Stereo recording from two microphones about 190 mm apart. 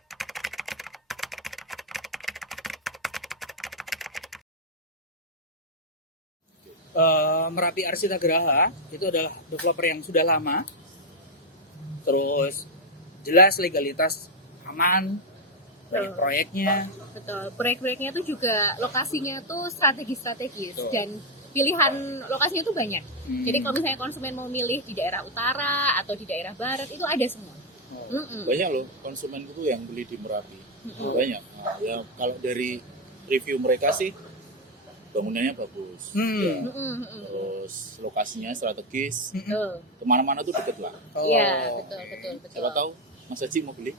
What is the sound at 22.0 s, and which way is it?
A woman's voice, 15° left (ahead or behind).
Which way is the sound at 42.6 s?
45° right (ahead or behind).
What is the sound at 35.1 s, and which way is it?
Speech, 45° right (ahead or behind).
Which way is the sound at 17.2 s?
10° left (ahead or behind).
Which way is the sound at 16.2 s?
50° left (ahead or behind).